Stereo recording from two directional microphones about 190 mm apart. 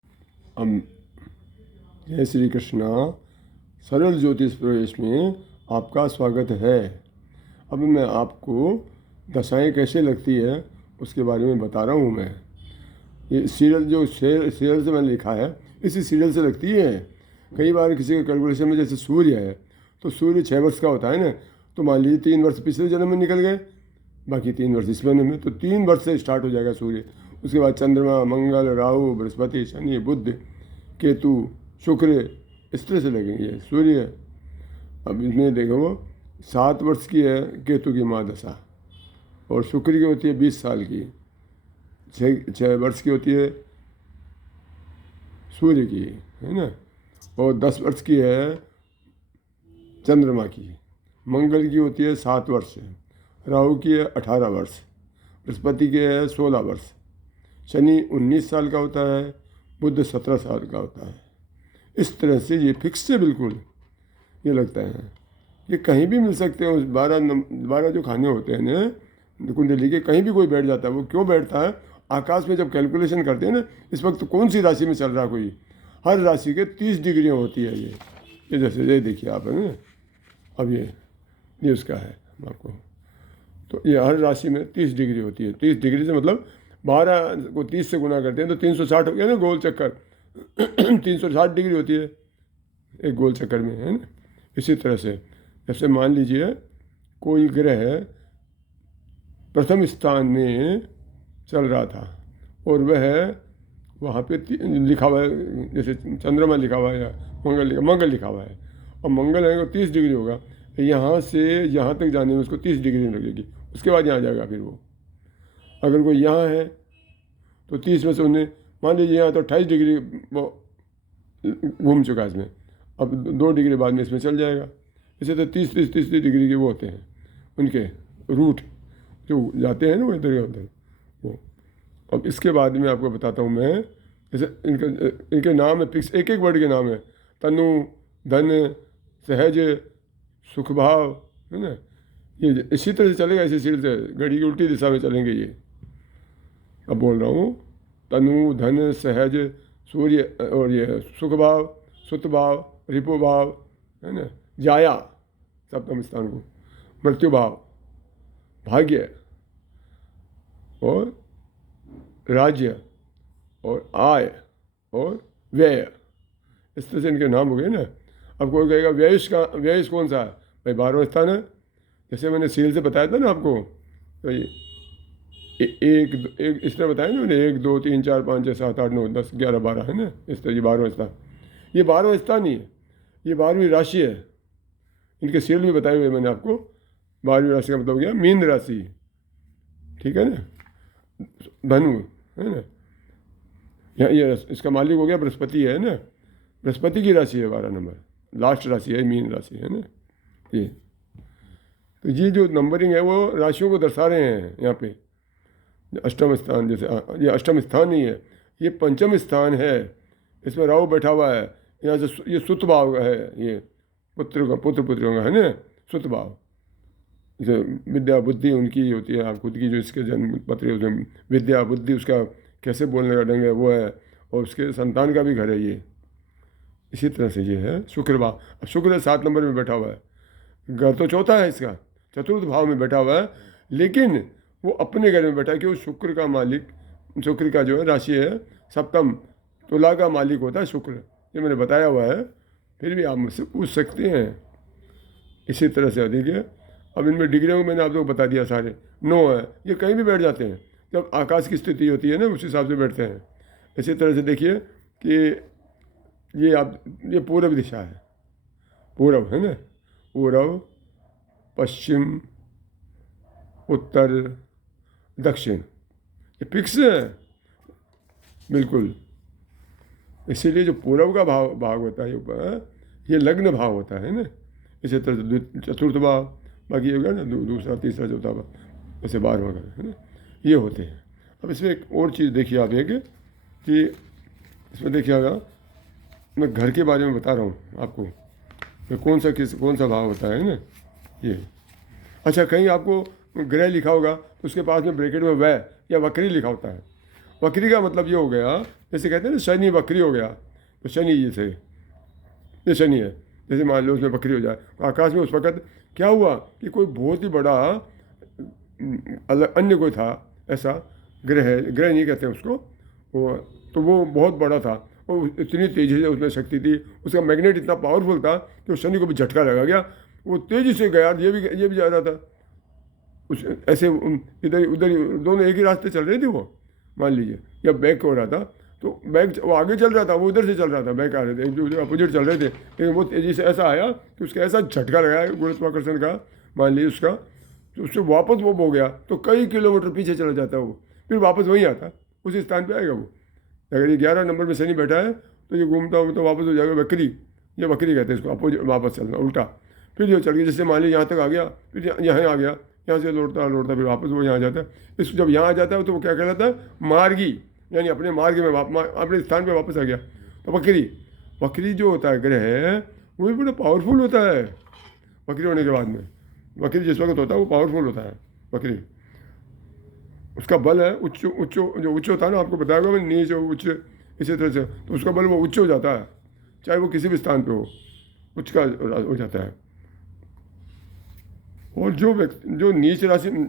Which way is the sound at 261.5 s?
40° right (ahead or behind).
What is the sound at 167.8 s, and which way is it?
A man's voice, 35° right (ahead or behind).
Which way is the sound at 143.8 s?
35° right (ahead or behind).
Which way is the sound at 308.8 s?
40° right (ahead or behind).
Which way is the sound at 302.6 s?
40° right (ahead or behind).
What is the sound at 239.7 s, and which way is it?
A man's voice, 40° right (ahead or behind).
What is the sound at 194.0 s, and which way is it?
Speech, 30° right (ahead or behind).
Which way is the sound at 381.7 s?
45° right (ahead or behind).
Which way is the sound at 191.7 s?
35° right (ahead or behind).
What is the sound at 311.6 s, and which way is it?
Speech, 45° right (ahead or behind).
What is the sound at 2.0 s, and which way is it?
Speech, 20° right (ahead or behind).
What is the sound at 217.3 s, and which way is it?
Speech, 35° right (ahead or behind).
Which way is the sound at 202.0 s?
35° right (ahead or behind).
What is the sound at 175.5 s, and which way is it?
A man's voice, 35° right (ahead or behind).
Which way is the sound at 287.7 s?
45° right (ahead or behind).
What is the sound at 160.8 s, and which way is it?
Speech, 35° right (ahead or behind).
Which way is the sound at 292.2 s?
45° right (ahead or behind).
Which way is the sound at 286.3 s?
45° right (ahead or behind).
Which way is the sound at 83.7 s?
30° right (ahead or behind).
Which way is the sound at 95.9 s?
30° right (ahead or behind).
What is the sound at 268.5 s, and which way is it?
Speech, 40° right (ahead or behind).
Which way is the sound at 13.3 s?
20° right (ahead or behind).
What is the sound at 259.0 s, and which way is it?
A man's voice, 40° right (ahead or behind).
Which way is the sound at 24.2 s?
20° right (ahead or behind).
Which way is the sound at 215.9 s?
35° right (ahead or behind).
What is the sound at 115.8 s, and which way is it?
A man's voice, 30° right (ahead or behind).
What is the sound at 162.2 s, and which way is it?
A man's voice, 35° right (ahead or behind).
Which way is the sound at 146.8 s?
35° right (ahead or behind).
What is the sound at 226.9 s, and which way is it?
Speech, 40° right (ahead or behind).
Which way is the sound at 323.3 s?
45° right (ahead or behind).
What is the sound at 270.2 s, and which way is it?
A man's voice, 40° right (ahead or behind).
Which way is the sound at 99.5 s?
30° right (ahead or behind).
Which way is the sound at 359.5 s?
40° right (ahead or behind).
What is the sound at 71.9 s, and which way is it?
A man's voice, 20° right (ahead or behind).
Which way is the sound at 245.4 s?
40° right (ahead or behind).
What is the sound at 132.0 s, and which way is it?
Speech, 35° right (ahead or behind).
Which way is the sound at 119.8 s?
30° right (ahead or behind).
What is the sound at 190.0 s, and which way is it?
A man's voice, 35° right (ahead or behind).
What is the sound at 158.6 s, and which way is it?
A man's voice, 35° right (ahead or behind).